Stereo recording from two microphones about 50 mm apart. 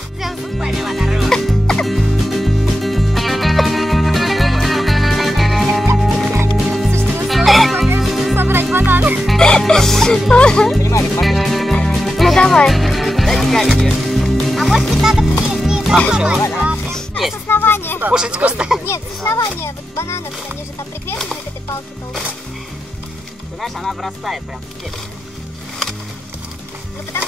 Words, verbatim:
Sean super de Batarroa. Susah brać banan. Ну давай. Дайте камень. А может быть надо не с основания? Кушать вкусно. Нет, с основания вот бананов, они же там прикреплены к этой палке толстой. Ты знаешь, она вырастает прям в степь. Ну потому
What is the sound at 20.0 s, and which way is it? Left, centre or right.
Speech, left.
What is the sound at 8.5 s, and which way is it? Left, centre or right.
Music, right.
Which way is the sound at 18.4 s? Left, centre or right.
Right.